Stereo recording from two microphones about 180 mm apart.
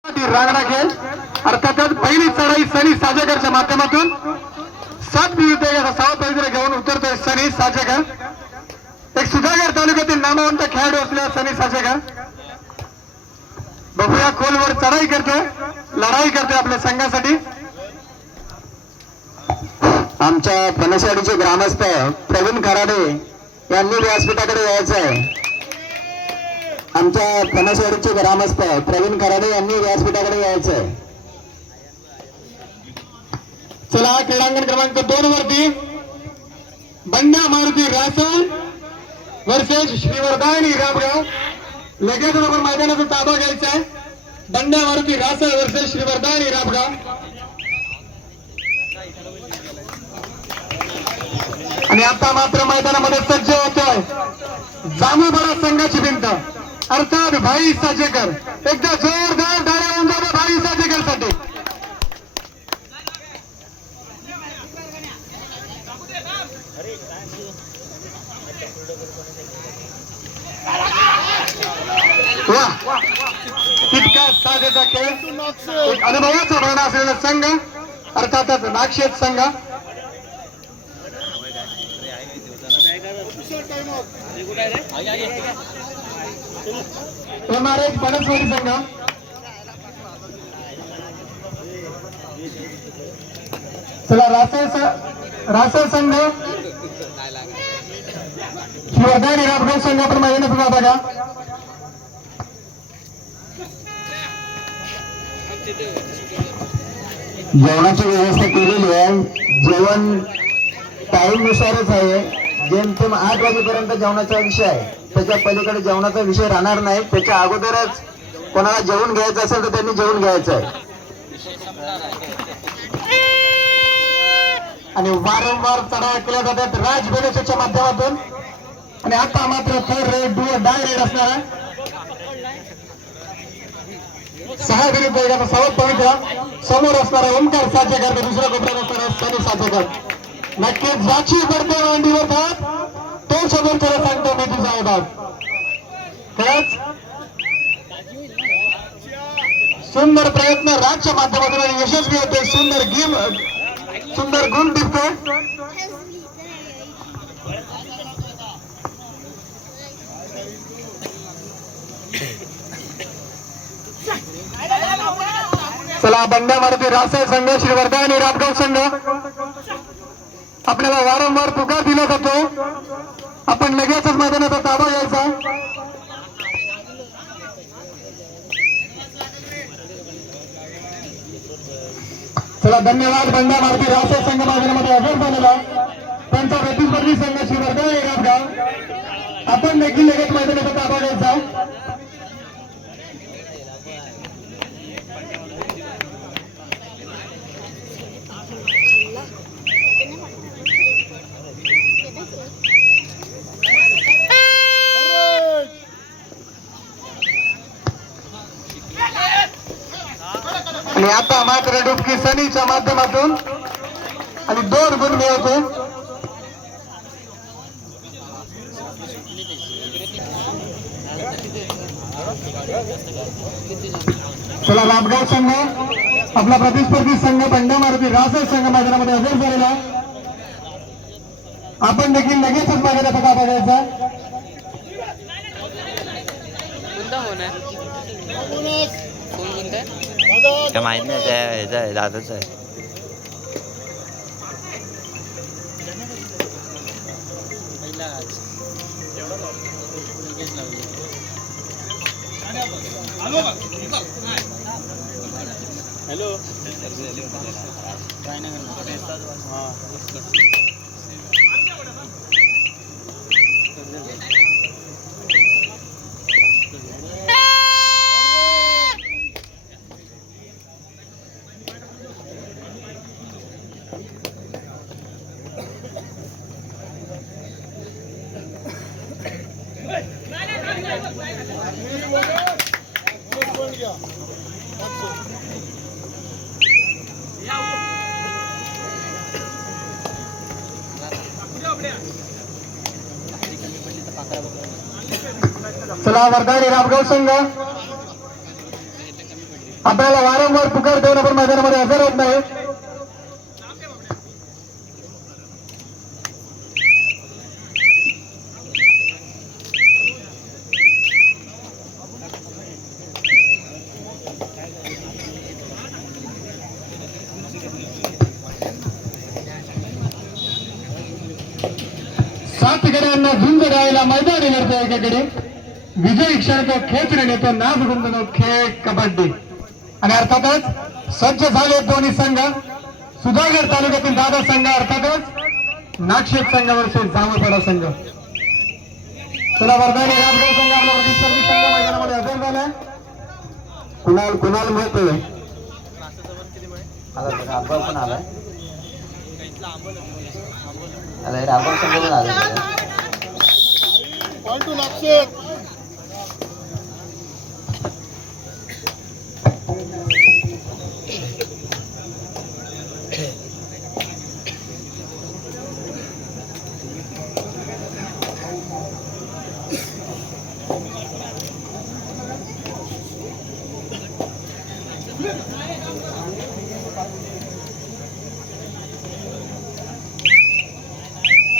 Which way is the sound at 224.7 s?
40° left (ahead or behind).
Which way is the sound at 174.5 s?
20° left (ahead or behind).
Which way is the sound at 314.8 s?
60° right (ahead or behind).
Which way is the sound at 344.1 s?
15° left (ahead or behind).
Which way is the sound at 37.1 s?
30° left (ahead or behind).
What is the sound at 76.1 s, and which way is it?
A man's voice, 5° left (ahead or behind).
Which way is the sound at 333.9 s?
25° left (ahead or behind).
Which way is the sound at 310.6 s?
40° left (ahead or behind).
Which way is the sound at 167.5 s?
10° right (ahead or behind).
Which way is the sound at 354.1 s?
30° right (ahead or behind).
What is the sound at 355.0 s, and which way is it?
Speech, 15° right (ahead or behind).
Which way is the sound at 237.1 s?
30° right (ahead or behind).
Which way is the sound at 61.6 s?
55° right (ahead or behind).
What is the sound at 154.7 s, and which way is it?
Speech, centre (ahead or behind).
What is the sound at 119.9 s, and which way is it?
A man's voice, 10° right (ahead or behind).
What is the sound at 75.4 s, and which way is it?
Speech, 15° left (ahead or behind).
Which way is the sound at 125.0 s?
25° left (ahead or behind).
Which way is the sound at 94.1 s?
30° left (ahead or behind).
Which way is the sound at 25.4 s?
60° right (ahead or behind).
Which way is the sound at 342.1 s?
15° left (ahead or behind).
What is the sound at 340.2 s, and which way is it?
Music, 45° left (ahead or behind).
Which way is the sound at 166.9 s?
5° right (ahead or behind).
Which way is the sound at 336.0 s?
20° left (ahead or behind).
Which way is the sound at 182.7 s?
25° left (ahead or behind).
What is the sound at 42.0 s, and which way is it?
A man's voice, 35° left (ahead or behind).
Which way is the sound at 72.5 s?
Centre (ahead or behind).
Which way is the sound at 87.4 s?
25° left (ahead or behind).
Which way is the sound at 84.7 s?
30° left (ahead or behind).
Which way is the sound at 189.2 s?
40° left (ahead or behind).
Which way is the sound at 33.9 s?
30° left (ahead or behind).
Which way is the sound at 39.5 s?
30° left (ahead or behind).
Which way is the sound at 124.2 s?
45° left (ahead or behind).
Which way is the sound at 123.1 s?
40° left (ahead or behind).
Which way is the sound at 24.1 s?
Centre (ahead or behind).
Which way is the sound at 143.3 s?
25° left (ahead or behind).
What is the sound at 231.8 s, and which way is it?
Speech, 40° left (ahead or behind).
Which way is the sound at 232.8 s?
30° left (ahead or behind).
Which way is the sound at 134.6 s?
30° left (ahead or behind).